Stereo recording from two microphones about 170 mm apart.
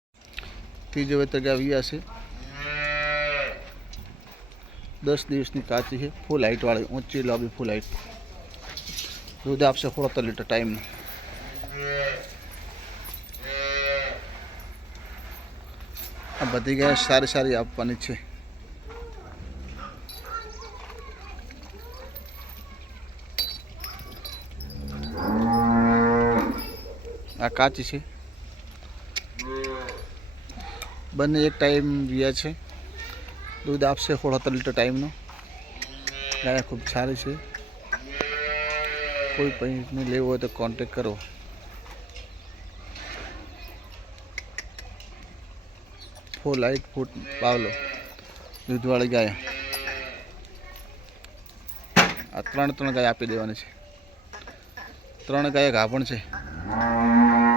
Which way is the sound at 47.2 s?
65° left (ahead or behind).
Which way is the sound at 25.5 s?
45° right (ahead or behind).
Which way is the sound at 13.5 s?
45° right (ahead or behind).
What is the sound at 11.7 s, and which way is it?
Cattle, 50° right (ahead or behind).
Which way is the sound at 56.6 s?
50° left (ahead or behind).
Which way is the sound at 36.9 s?
15° right (ahead or behind).